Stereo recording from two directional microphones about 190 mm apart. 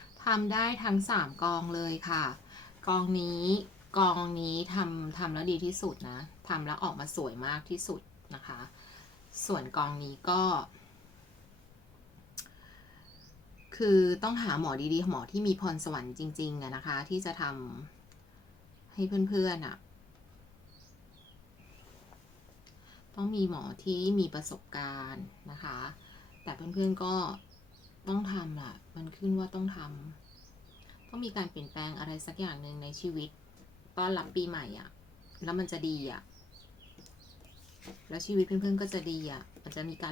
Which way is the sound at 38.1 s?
20° left (ahead or behind).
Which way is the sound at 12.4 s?
20° left (ahead or behind).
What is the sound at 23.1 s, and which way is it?
A woman's voice, 20° left (ahead or behind).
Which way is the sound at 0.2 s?
20° left (ahead or behind).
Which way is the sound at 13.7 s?
20° left (ahead or behind).